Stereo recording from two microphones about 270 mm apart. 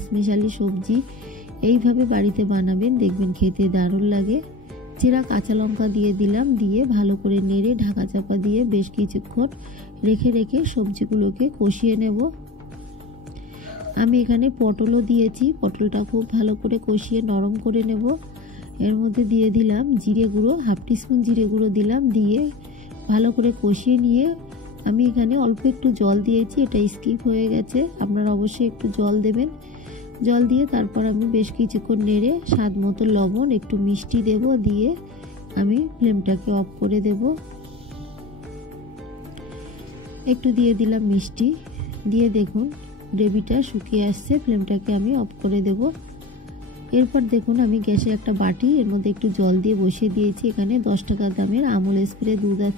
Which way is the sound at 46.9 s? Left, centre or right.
Right.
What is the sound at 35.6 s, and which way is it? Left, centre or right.
Speech, right.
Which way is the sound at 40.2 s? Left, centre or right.
Right.